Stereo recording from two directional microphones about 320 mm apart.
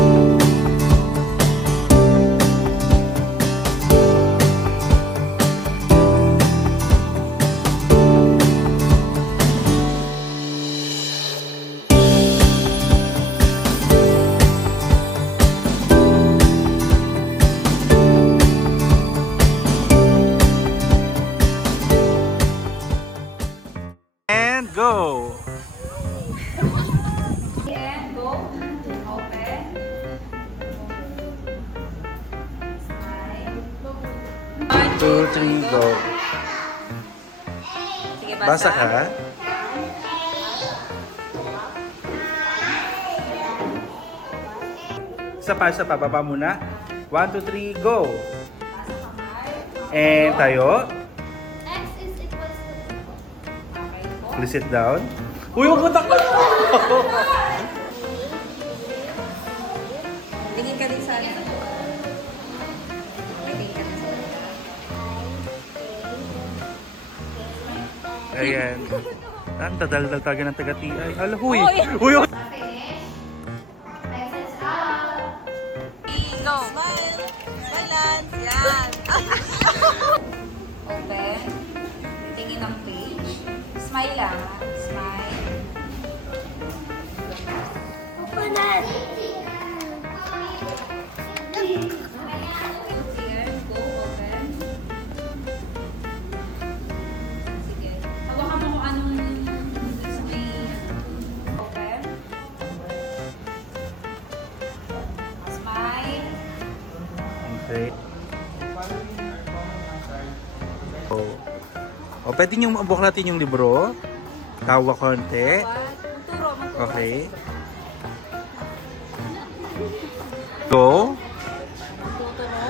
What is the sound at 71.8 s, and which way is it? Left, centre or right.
Music, centre.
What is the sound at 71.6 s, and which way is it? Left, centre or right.
Speech, centre.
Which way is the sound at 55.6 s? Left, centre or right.
Centre.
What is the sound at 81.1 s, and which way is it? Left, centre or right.
Music, centre.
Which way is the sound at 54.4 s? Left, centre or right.
Centre.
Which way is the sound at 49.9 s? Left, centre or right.
Centre.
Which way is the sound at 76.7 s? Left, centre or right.
Centre.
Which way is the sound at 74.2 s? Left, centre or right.
Centre.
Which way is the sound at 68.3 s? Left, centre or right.
Centre.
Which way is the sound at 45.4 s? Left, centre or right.
Centre.